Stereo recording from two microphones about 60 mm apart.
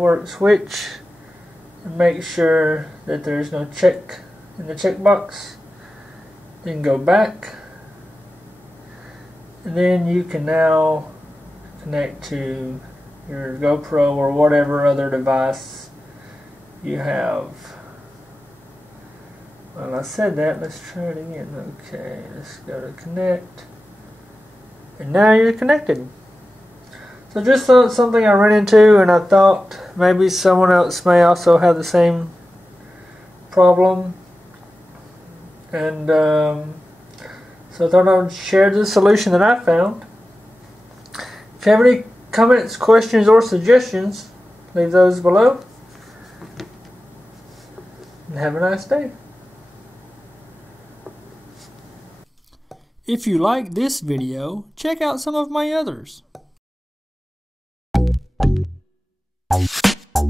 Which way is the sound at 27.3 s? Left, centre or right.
Centre.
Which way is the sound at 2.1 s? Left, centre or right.
Centre.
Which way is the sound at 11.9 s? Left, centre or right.
Centre.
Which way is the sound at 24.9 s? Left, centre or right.
Centre.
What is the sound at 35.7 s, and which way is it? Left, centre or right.
Speech, centre.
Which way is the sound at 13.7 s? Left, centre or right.
Centre.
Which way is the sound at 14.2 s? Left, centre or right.
Right.